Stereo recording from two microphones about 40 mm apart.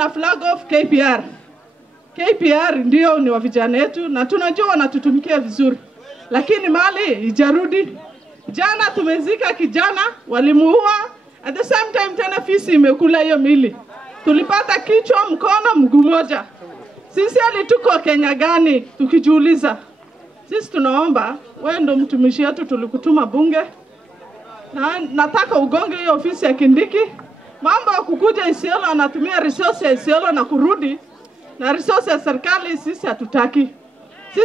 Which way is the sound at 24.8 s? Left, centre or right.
Right.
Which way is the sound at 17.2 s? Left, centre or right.
Right.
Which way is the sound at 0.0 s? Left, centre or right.
Right.